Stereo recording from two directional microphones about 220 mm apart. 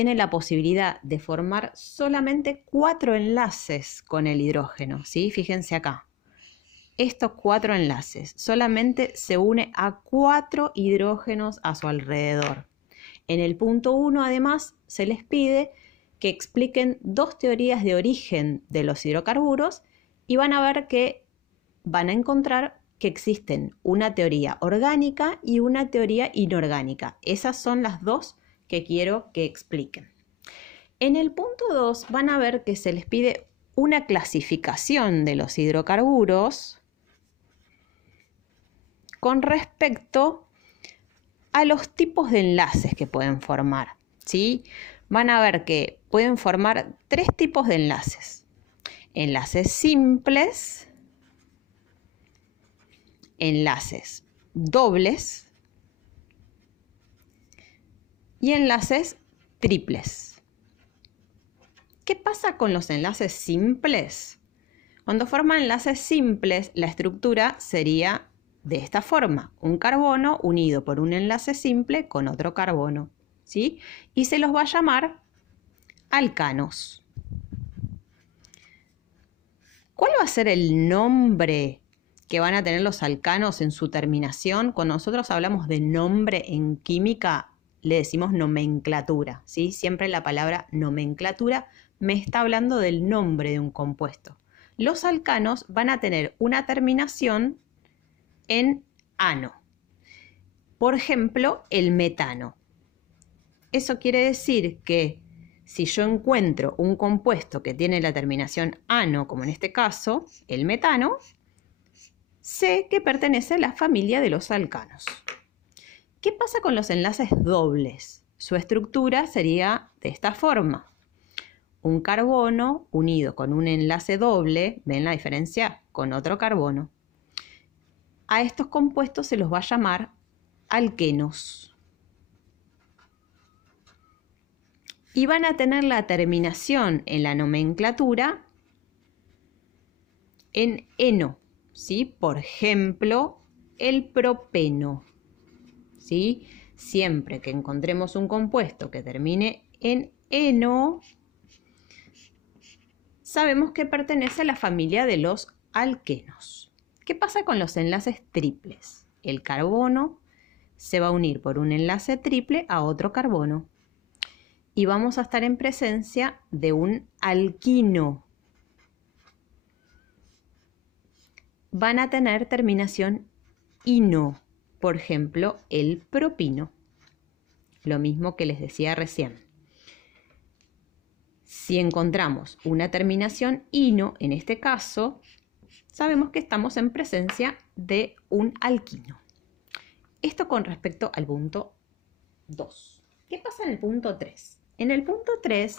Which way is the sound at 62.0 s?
35° left (ahead or behind).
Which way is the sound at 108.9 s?
40° left (ahead or behind).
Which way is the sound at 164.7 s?
40° left (ahead or behind).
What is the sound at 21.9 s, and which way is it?
Speech, 35° left (ahead or behind).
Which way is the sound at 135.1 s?
40° left (ahead or behind).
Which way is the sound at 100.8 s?
40° left (ahead or behind).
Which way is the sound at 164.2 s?
40° left (ahead or behind).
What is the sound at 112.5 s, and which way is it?
Speech, 40° left (ahead or behind).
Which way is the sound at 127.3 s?
35° left (ahead or behind).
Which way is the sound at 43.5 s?
35° left (ahead or behind).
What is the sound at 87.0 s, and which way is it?
A woman's voice, 40° left (ahead or behind).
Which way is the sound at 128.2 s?
35° left (ahead or behind).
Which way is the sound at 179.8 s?
35° left (ahead or behind).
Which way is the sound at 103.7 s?
40° left (ahead or behind).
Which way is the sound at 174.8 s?
40° left (ahead or behind).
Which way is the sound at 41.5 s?
35° left (ahead or behind).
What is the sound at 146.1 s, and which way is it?
Speech, 35° left (ahead or behind).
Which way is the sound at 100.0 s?
40° left (ahead or behind).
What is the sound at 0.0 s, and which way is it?
Speech, 35° left (ahead or behind).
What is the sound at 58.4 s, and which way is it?
A woman's voice, 35° left (ahead or behind).